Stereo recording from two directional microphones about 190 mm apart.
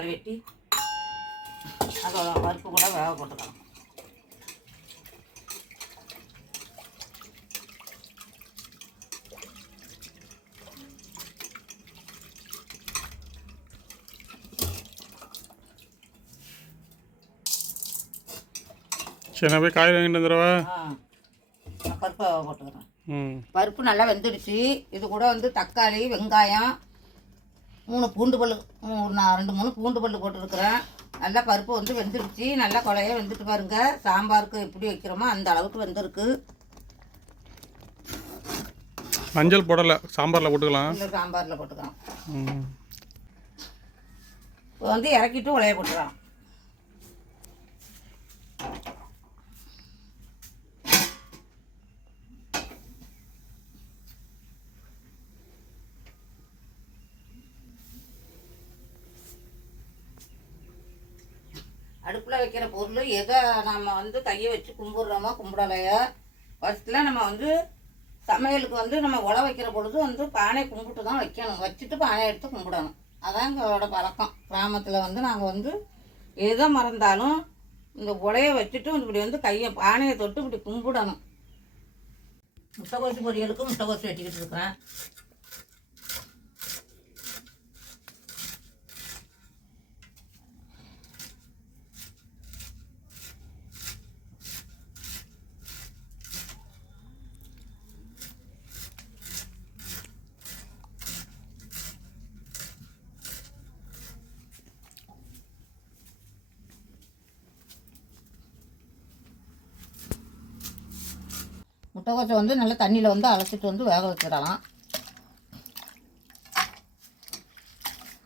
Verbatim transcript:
வெட்டி அதோட பருப்பு கூட வேக போட்டுக்கலாம். சரி நான் போய் காய் வாங்கிட்டு வந்துடுவா. பருப்பு வேக போட்டுக்கிறேன். ம் பருப்பு நல்லா வெந்துடுச்சு. இது கூட வந்து தக்காளி, வெங்காயம், மூணு பூண்டு பல், மூணு நான் ரெண்டு மூணு பூண்டு பல் போட்டுருக்குறேன். நல்லா பருப்பு வந்து வெந்துடுச்சு. நல்லா கொலையாக வெந்துட்டு பாருங்க. சாம்பாருக்கு எப்படி வைக்கிறோமோ அந்த அளவுக்கு வெந்திருக்கு. மஞ்சள் போடலை, சாம்பாரில் போட்டுக்கலாம். இல்லை சாம்பாரில் போட்டுக்கலாம். இப்போ வந்து இறக்கிட்டு உலைய போட்டுக்கலாம். அடுப்பில் வைக்கிற பொருள் எதை நம்ம வந்து கையை வச்சு கும்பிட்றோமோ கும்பிடலையோ, ஃபஸ்ட்டில் நம்ம வந்து சமையலுக்கு வந்து நம்ம உலை வைக்கிற பொழுது வந்து பானை கும்பிட்டு தான் வைக்கணும். வச்சுட்டு பானை எடுத்து கும்பிடணும். அதான் எங்களோட பழக்கம். கிராமத்தில் வந்து நாங்கள் வந்து எதை மறந்தாலும் இந்த உலையை வச்சுட்டு இப்படி வந்து கையை பானையை தொட்டு இப்படி கும்பிடணும். முட்டைக்கோசு பொரியலுக்கு முட்டைக்கோசு வெட்டிக்கிட்டு இருக்கிறேன். முட்டைக்கோசை வந்து நல்லா தண்ணியில் வந்து அலசிட்டு வந்து வேக வச்சிடலாம்.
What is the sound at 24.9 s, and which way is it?
Speech, 45° left (ahead or behind).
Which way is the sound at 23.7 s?
85° left.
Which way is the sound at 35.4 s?
70° left (ahead or behind).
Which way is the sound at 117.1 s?
40° left (ahead or behind).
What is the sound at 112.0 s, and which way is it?
Speech, 30° left (ahead or behind).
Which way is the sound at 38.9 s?
5° left (ahead or behind).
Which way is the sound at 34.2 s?
45° left (ahead or behind).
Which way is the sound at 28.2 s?
45° left (ahead or behind).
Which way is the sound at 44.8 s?
45° left (ahead or behind).